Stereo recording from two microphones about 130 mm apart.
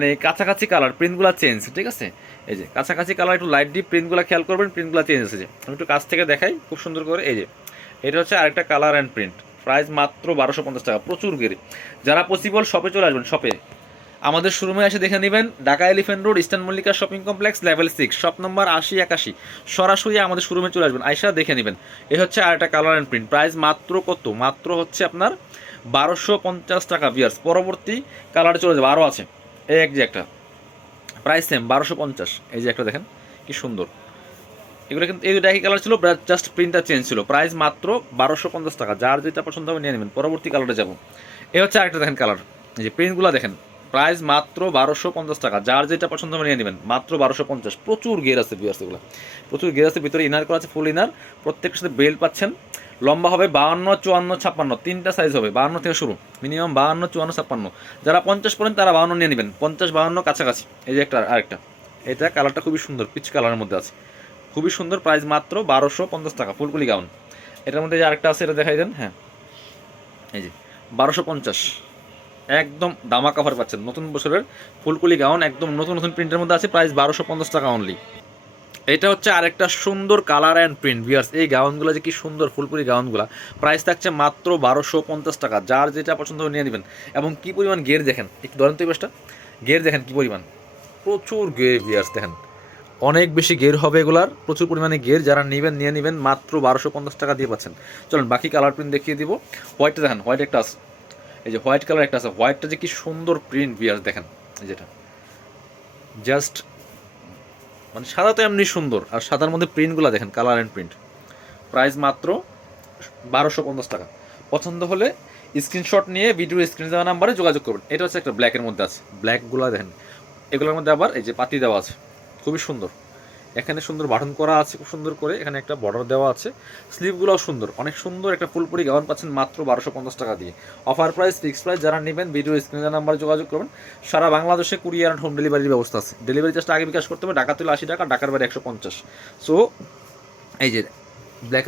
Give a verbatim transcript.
মানে কাছাকাছি কালার, প্রিন্টগুলো চেঞ্জ, ঠিক আছে। এই যে কাছাকাছি কালার, একটু লাইট ডিপ প্রিন্টগুলো খেয়াল করবেন, প্রিন্টগুলো চেঞ্জ আছে। যে আমি একটু কাছ থেকে দেখাই খুব সুন্দর করে। এই যে এটা হচ্ছে আরেকটা কালার অ্যান্ড প্রিন্ট, প্রাইস মাত্র বারোশো পঞ্চাশ টাকা, প্রচুর গেরি। যারা পসিবল শপে চলে আসবেন, শপে আমাদের শোরুমে এসে দেখে নেবেন। Dhaka elephant road, eastern Mallika shopping complex, level six, shop number আশি একাশি। সরাসরি আমাদের শোরুমে চলে আসবেন, আইসা দেখে নেবেন। এই হচ্ছে আরেকটা কালার অ্যান্ড প্রিন্ট, প্রাইস মাত্র কত, মাত্র হচ্ছে আপনার বারোশো পঞ্চাশ টাকা ভিউয়ার্স। পরবর্তী কালারে চলে যাবে, আরও আছে। এই এক যে একটা প্রাইস সেম বারোশো পঞ্চাশ। এই যে একটা দেখেন কি সুন্দর, এগুলো কিন্তু এই দুটো একই কালার ছিল, জাস্ট প্রিন্টটা চেঞ্জ ছিল। প্রাইস মাত্র বারোশো পঞ্চাশ টাকা, যার যেটা পছন্দ হবে নিয়ে নেবেন। পরবর্তী কালারে যাবো, এই হচ্ছে আরেকটা দেখেন কালার, এই যে প্রিন্টগুলো দেখেন, প্রাইস মাত্র বারোশো পঞ্চাশ টাকা, যার যেটা পছন্দ হবে নিয়ে নেবেন। মাত্র বারোশো পঞ্চাশ, প্রচুর গের আছে ভিউয়ার্স, এগুলো প্রচুর গের আছে। ভিতরে ইনার করা আছে, ফুল ইনার, প্রত্যেকটার সাথে বেল্ট পাচ্ছেন। লম্বা হবে বাউন্ন, চুয়ান্ন, ছাপ্পান্ন, তিনটা সাইজ হবে, বাউন্ন থেকে শুরু, মিনিমাম বাউন্ন, চুয়ান্ন, ছাপ্পান্ন। যারা পঞ্চাশ পড়েন তারা বাউন্ন নিয়ে নেবেন, পঞ্চাশ বাউন্ন কাছাকাছি। এই যে একটা আরেকটা, এটা কালারটা খুবই সুন্দর, পিচ কালারের মধ্যে আছে, খুবই সুন্দর। প্রাইস মাত্র বারোশো পঞ্চাশ টাকা, ফুলকুলি গাউন। এটার মধ্যে যে আরেকটা আছে, এটা দেখাই দেন। হ্যাঁ, এই যে বারোশো পঞ্চাশ, একদম দামা কাভার পাচ্ছেন। নতুন বছরের ফুলকুলি গাউন, একদম নতুন নতুন প্রিন্টের মধ্যে আছে, প্রাইস বারোশো পঞ্চাশ টাকা অনলি। এটা হচ্ছে আরেকটা সুন্দর কালার অ্যান্ড প্রিন্ট ভিউয়ার্স। এই গাউনগুলো যে কি সুন্দর, ফুলকুলি গাউনগুলো, প্রাইস থাকছে মাত্র বারোশো পঞ্চাশ টাকা, যার যেটা পছন্দ হবে নিয়ে নেবেন। এবং কি পরিমাণ গের দেখেন, একটু ধরেন তো এই পাশটা, গের দেখেন কি পরিমাণ, প্রচুর গের ভিউয়ার্স দেখেন, অনেক বেশি গের হবে এগুলার, প্রচুর পরিমাণে গের। যারা নেবেন নিয়ে নেবেন, মাত্র বারোশো পঞ্চাশ টাকা দিয়ে পাচ্ছেন। চলুন বাকি কালার প্রিন্ট দেখিয়ে দিব। হোয়াইটটা দেখেন, হোয়াইট একটা আছে, এই যে হোয়াইট কালার একটা আছে, হোয়াইটটা যে কি সুন্দর প্রিন্ট ভিউয়ার্স দেখেন। যেটা জাস্ট মানে সাদা তো এমনি সুন্দর, আর সাদার মধ্যে প্রিন্টগুলো দেখেন, কালার অ্যান্ড প্রিন্ট। প্রাইস মাত্র বারোশো পঞ্চাশ টাকা। পছন্দ হলে স্ক্রিনশট নিয়ে ভিডিওর স্ক্রিন দেওয়া নাম্বারে যোগাযোগ করবেন। এটা হচ্ছে একটা ব্ল্যাকের মধ্যে আছে, ব্ল্যাকগুলো দেখেন, এগুলোর মধ্যে আবার এই যে পাতি দেওয়া আছে, খুবই সুন্দর। এখানে সুন্দর বাটন করা আছে খুব সুন্দর করে, এখানে একটা বর্ডার দেওয়া আছে, স্লিভগুলোও সুন্দর, অনেক সুন্দর একটা ফুলপুরি গাউন পাচ্ছেন মাত্র বারোশো পঞ্চাশ টাকা দিয়ে। Offer price, fixed price. যারা নেবেন ভিডিও স্ক্রিনের নাম্বারে যোগাযোগ করবেন। সারা বাংলাদেশে কুরিয়ার অ্যান্ড হোম ডেলিভারির ব্যবস্থা আছে। ডেলিভারি চার্জটা আগে বিকাশ করতে হবে, ঢাকা তুলে আশি টাকা, ঢাকার বাইরে একশো পঞ্চাশ। সো এই যে ব্ল্যাক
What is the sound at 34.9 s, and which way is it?
Speech, 5° left (ahead or behind).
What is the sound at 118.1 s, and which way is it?
Speech, 10° left (ahead or behind).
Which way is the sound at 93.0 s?
35° left (ahead or behind).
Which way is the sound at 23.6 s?
10° left (ahead or behind).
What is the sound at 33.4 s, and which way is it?
A man's voice, 5° left (ahead or behind).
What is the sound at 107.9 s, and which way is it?
A man's voice, centre (ahead or behind).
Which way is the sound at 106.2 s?
10° left (ahead or behind).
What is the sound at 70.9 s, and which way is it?
Speech, 15° left (ahead or behind).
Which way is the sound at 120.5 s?
5° left (ahead or behind).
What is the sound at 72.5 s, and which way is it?
Speech, 5° left (ahead or behind).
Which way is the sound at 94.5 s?
30° left (ahead or behind).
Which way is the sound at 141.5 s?
25° left (ahead or behind).